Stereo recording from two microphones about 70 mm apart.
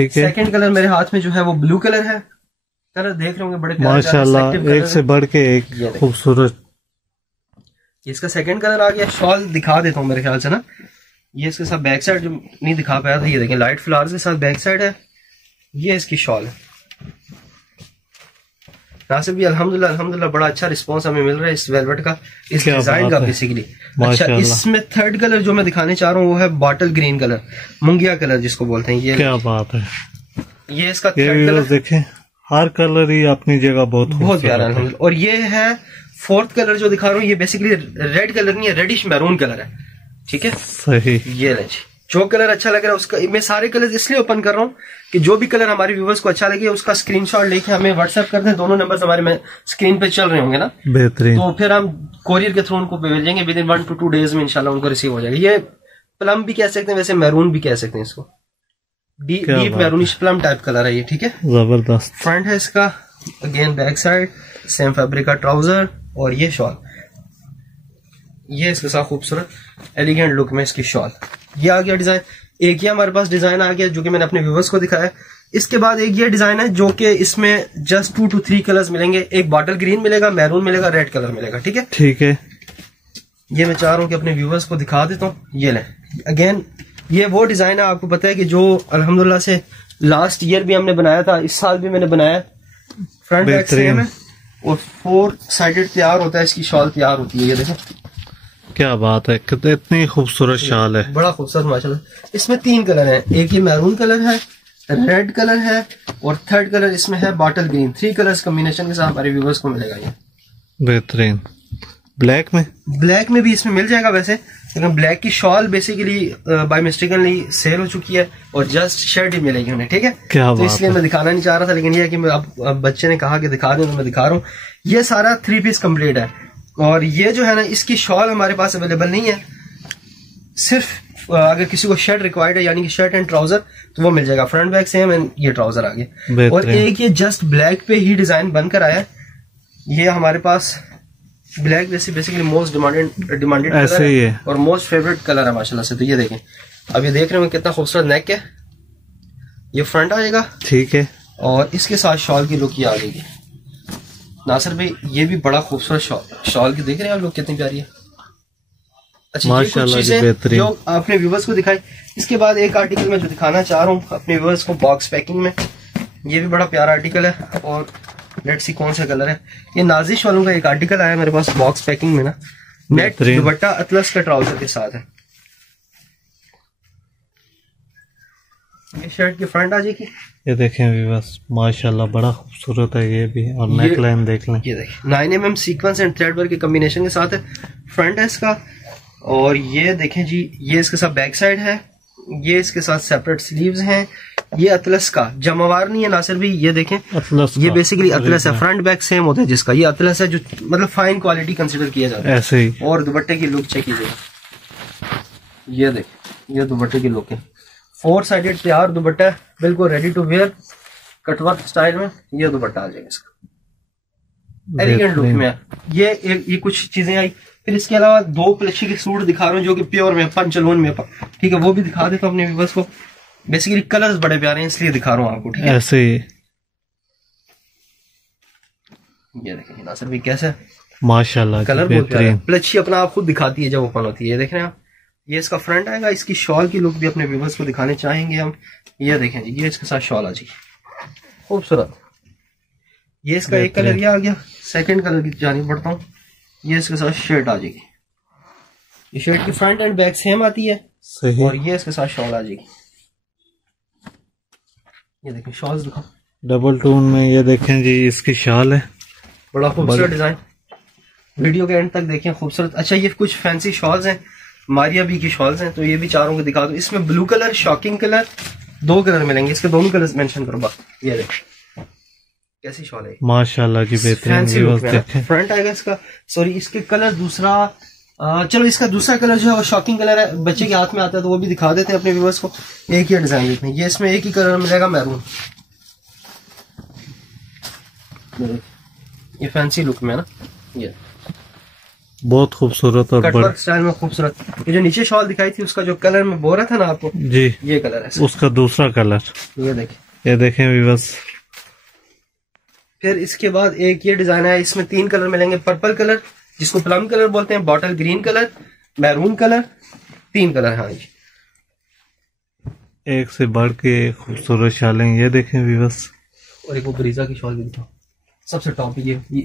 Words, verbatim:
Second colour मेरे हाथ में जो है वो ब्लू कलर है। कलर देख रहे होंगे बड़े माशाल्लाह, एक से बढ़ के एक खूबसूरत। इसका सेकंड कलर आ गया। शॉल दिखा देता हूँ मेरे ख्याल से ना, ये इसके साथ बैक साइड जो नहीं दिखा पाया था, ये देखें लाइट फ्लावर्स के साथ बैक साइड है। ये इसकी शॉल है। यहाँ से भी अल्हम्दुलिल्लाह अल्हम्दुलिल्लाह बड़ा अच्छा रिस्पांस हमें मिल रहा है इस वेलवेट का, इस डिजाइन का बेसिकली। अच्छा, इसमें थर्ड कलर जो मैं दिखाने चाह रहा हूँ वो है बॉटल ग्रीन कलर, मुंगिया कलर जिसको बोलते हैं। ये क्या बात है, ये इसका थर्ड कलर देखें, हर कलर ही अपनी जगह बहुत बहुत प्यारा है। और ये है फोर्थ कलर जो दिखा रहा हूँ, ये बेसिकली रेड कलर नहीं है, रेडिश मैरून कलर है। ठीक है, सही। ये ले जी, जो कलर अच्छा लग रहा है उसका, मैं सारे कलर इसलिए ओपन कर रहा हूँ कि जो भी कलर हमारे व्यूवर्स को अच्छा लगे उसका स्क्रीनशॉट लेके हमें व्हाट्सएप कर दें। दोनों नंबर्स हमारे में स्क्रीन पे चल रहे होंगे ना, बेहतरीन। तो फिर हम कोरियर के थ्रू उनको भेजेंगे, with in one two two days में इंशाल्लाह उनको रिसीव हो जाएगा। ये प्लम भी कह सकते हैं, वैसे मैरून भी कह सकते हैं इसको, deep maroonish plum type colour है ये। ठीक है, जबरदस्त। फ्रंट है इसका, again back side same fabric का ट्राउजर और ये शॉल। ये इसके साथ खूबसूरत एलिगेंट लुक में इसकी शॉल। ये आ गया डिजाइन। एक ये हमारे पास डिजाइन आ गया जो कि मैंने अपने व्यूवर्स को दिखाया। इसके बाद एक ये डिजाइन है जो कि इसमें just to to three colours मिलेंगे। एक बॉटल ग्रीन मिलेगा, मैरून मिलेगा, रेड कलर मिलेगा। ठीक है, ठीक है। ये मैं चाह रहा हूँ कि अपने व्यूवर्स को दिखा देता हूँ। ये ले, अगेन ये वो डिजाइन है, आपको पता है कि जो अल्हम्दुलिल्लाह से लास्ट ईयर भी हमने बनाया था, इस साल भी मैंने बनाया। फ्रंट बैक सेम है और फोर साइडेड तैयार होता है, इसकी शॉल तैयार होती है। ये देखो क्या बात है, कितनी इतनी खूबसूरत शाल है, बड़ा खूबसूरत माशाल्लाह। इसमें तीन कलर हैं, एक ये मैरून कलर है, रेड कलर है और थर्ड कलर इसमें है bottle green. Three colours combination के साथ हमारे व्यूवर्स को मिलेगा ये बेहतरीन। ब्लैक में ब्लैक में भी इसमें मिल जाएगा वैसे, लेकिन ब्लैक की shawl basically bye mistakenly cell हो चुकी है और जस्ट शर्ट ही मिलेगी उन्हें। ठीक है, तो इसलिए मैं दिखाना नहीं चाह रहा था, लेकिन ये है कि मैं अब, अब बच्चे ने कहा कि दिखा दें तो मैं दिखा रहा हूँ। ये सारा थ्री पीस कंप्लीट है और ये जो है ना, इसकी शॉल हमारे पास अवेलेबल नहीं है। सिर्फ अगर किसी को शर्ट रिक्वायर्ड है, यानी कि शर्ट एंड ट्राउजर, तो वो मिल जाएगा। फ्रंट बैक सेम एंड ये ट्राउजर आगे। और एक ये जस्ट ब्लैक पे ही डिजाइन बनकर आया, ये हमारे पास ब्लैक जैसे basically most demanded demanded colour है और मोस्ट फेवरेट कलर है माशाल्लाह से। तो ये देखें, अब ये देख रहे हो कितना खूबसूरत नेक है। ये फ्रंट आएगा, ठीक है, और इसके साथ शॉल की लुक ये आ जाएगी। नासिर भाई, ये भी बड़ा खूबसूरत शॉल शॉल की देख रहे हैं आप लोग, कितनी प्यारी है। अच्छा, ये कुछ चीजें जो अपने व्यूवर्स को दिखाई। इसके बाद एक आर्टिकल मैं जो दिखाना चाह रहा हूँ अपने व्यूवर्स को बॉक्स पैकिंग में, ये भी बड़ा प्यारा आर्टिकल है और लेट्स सी कौन सा कलर है। ये नाजिश वालों का एक आर्टिकल आया मेरे पास बॉक्स पैकिंग में ना, नेट दुपट्टा अतलस का ट्राउजर के साथ है। ये शर्ट की फ्रंट आ जाएगी। ये देखें अभी बस माशाल्लाह बड़ा खूबसूरत है ये भी, और नेक लाइन देख लें, ये देखें nine M M sequence and thread work के कॉम्बिनेशन के साथ है फ्रंट है इसका। और ये देखें जी, ये इसके साथ बैक साइड है, ये इसके साथ सेपरेट स्लीव्स हैं। ये अतलस का जमावार नहीं है नासिर भी, ये देखें ये बेसिकली अतलस है, फ्रंट बैक सेम होता है जिसका, ये अतलस है जो मतलब फाइन क्वालिटी कंसिडर किया जाता है ऐसे ही। और दुपट्टे की लुक चेक कीजिएगा, ये देखें ये दुपट्टे की लुक है, फोर साइडेड तैयार दुपट्टा है, बिल्कुल ready to where cutwork style में ये दुपट्टा आ जाएगा इसका, एलिगेंट लुक में। ये एक ये कुछ चीजें आई। फिर इसके अलावा दो प्लेशी के सूट दिखा रहा हूँ जो कि प्योर में पंचलोन में, ठीक है, वो भी दिखा देता हूँ अपने व्यूअर्स को। बेसिकली कलर्स बड़े प्यारे हैं इसलिए दिखा रहा हूँ आपको, ठीक है ऐसे ही। ये देखें नासिर भी कैसे माशाल्लाह कलर बहुत प्यारा है। प्लेशी अपना आप खुद दिखाती है जब ओपन होती है, ये देख रहे हैं आप। ये इसका फ्रंट आएगा, इसकी शॉल की लुक भी अपने व्यूअर्स को दिखाने चाहेंगे हम। ये देखें जी, ये इसके साथ शॉल आ जाएगी खूबसूरत। ये इसका एक कलर ये आ गया, सेकंड कलर की जानी पड़ता हूँ, ये इसके साथ शर्ट आ जाएगी। ये शर्ट की फ्रंट एंड बैक सेम आती है सही। और ये इसके साथ शॉल आ जाएगी, ये देखें शॉल्स दिखाओ डबल टोन में। ये देखें जी इसकी शॉल है, बड़ा खूबसूरत डिजाइन, वीडियो के एंड तक देखें खूबसूरत। अच्छा ये कुछ फैंसी शॉल्स हैं, मारिया बी की शॉल्स हैं, तो ये भी चारों को दिखा दो। इसमें ब्लू कलर, शॉकिंग कलर, दो कलर मिलेंगे, इसके दोनों कलर मेंशन करो बा। ये देखें कैसी शॉल है माशाल्लाह की बेहतरीन। फ्रंट आएगा इसका, सॉरी इसके कलर दूसरा आ, चलो इसका दूसरा कलर जो है वो शॉकिंग कलर है, बच्चे के हाथ में आता है तो वो भी दिखा देते हैं अपने व्यूअर्स को। एक ही डिजाइन देते हैं, ये इसमें एक ही कलर मिलेगा मैरून, ये फैंसी लुक में है ना, ये बहुत खूबसूरत और कटवर्क स्टाइल में खूबसूरत। ये जो नीचे शॉल दिखाई थी उसका जो कलर में बोल रहा था ना आपको जी, ये कलर है उसका दूसरा कलर, ये देखें ये देखें व्यूअर्स। फिर इसके बाद एक ये डिजाइन है, इसमें तीन कलर मिलेंगे, पर्पल कलर जिसको प्लम कलर बोलते हैं, bottle green colour, maroon colour, तीन कलर। हाँ जी एक से बढ़ के खूबसूरत शॉलें, ये देखें व्यूअर्स। और एक वो ब्रीजा की शॉल भी दिखाओ सबसे टॉप, ये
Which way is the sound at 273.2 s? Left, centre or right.
Centre.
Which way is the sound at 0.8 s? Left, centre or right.
Centre.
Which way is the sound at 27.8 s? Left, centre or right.
Left.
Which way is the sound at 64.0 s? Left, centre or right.
Left.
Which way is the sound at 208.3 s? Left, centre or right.
Left.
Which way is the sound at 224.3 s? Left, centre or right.
Centre.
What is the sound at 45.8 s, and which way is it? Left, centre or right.
A man's voice, centre.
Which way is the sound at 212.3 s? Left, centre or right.
Left.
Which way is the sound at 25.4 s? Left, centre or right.
Left.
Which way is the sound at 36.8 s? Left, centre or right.
Centre.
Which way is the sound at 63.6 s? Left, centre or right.
Left.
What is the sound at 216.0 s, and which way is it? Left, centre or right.
Speech, centre.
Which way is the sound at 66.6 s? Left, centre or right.
Left.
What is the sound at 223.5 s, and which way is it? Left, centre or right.
Speech, centre.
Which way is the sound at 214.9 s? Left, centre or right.
Left.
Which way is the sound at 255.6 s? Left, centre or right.
Left.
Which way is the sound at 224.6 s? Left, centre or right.
Left.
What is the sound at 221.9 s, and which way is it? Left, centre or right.
Speech, right.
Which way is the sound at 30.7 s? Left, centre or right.
Left.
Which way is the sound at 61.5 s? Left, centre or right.
Left.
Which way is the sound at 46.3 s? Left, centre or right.
Centre.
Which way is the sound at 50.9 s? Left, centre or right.
Left.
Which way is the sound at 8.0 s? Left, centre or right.
Left.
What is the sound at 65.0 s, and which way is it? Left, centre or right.
Speech, left.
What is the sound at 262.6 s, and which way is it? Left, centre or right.
Speech, left.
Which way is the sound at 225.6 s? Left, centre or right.
Centre.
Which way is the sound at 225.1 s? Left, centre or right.
Centre.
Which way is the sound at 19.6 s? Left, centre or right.
Left.